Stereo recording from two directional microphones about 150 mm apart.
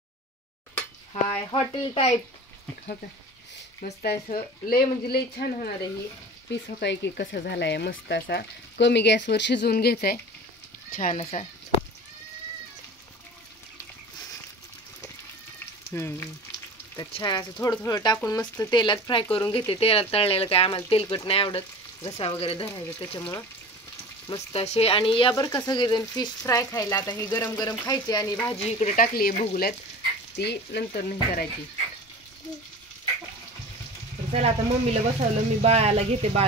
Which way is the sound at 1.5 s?
45° left (ahead or behind).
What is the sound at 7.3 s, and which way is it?
Speech, 90° left.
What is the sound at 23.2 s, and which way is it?
Speech, 20° left (ahead or behind).